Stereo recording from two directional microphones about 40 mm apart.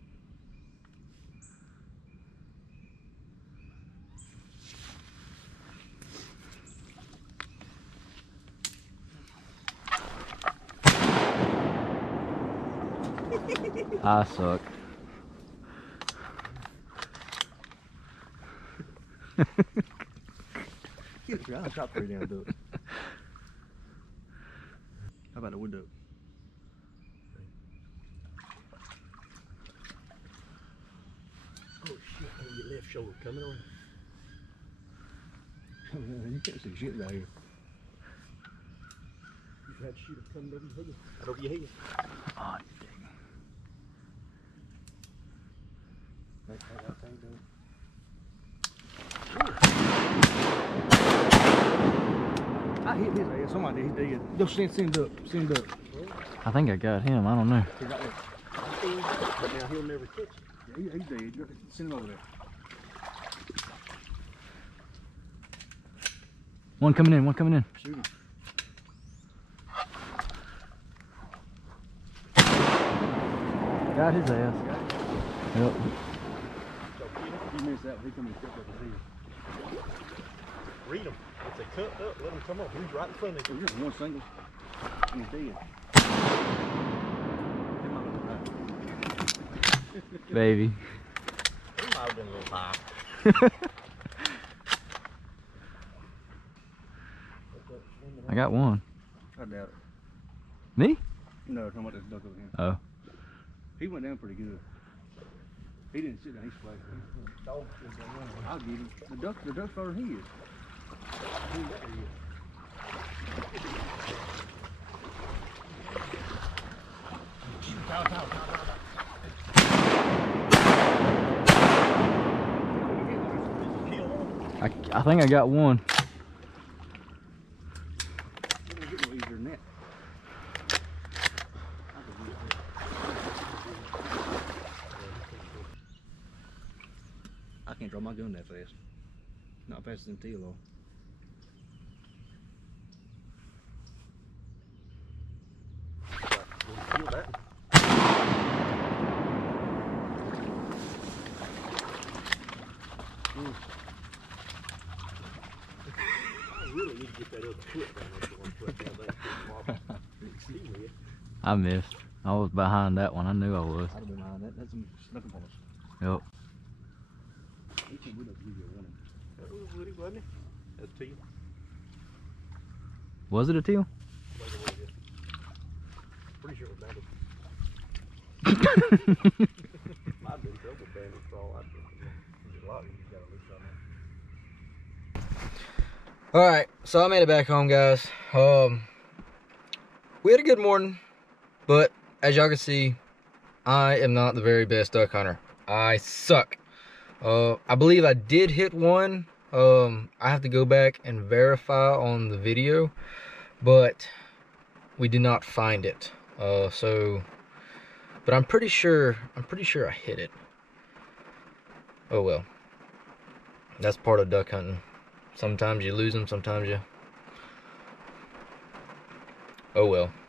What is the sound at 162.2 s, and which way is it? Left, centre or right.
A man's voice, centre.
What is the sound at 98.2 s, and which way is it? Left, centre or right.
Speech, centre.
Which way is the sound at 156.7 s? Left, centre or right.
Left.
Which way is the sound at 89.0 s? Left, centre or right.
Centre.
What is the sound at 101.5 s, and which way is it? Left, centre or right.
Speech, left.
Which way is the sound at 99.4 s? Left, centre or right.
Left.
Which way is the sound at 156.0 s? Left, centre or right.
Left.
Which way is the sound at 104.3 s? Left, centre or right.
Left.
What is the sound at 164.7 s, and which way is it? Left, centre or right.
Speech, left.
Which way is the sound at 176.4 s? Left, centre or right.
Right.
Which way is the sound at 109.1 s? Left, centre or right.
Left.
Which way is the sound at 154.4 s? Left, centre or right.
Left.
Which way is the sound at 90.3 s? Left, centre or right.
Centre.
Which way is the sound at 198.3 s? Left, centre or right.
Centre.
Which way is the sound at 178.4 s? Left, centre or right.
Centre.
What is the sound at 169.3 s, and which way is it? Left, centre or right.
Speech, left.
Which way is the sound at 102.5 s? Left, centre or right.
Centre.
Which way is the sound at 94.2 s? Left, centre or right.
Centre.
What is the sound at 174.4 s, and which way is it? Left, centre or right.
Squish, centre.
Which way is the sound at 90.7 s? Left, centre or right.
Centre.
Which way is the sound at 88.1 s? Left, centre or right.
Left.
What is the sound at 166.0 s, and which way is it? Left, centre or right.
A man's voice, centre.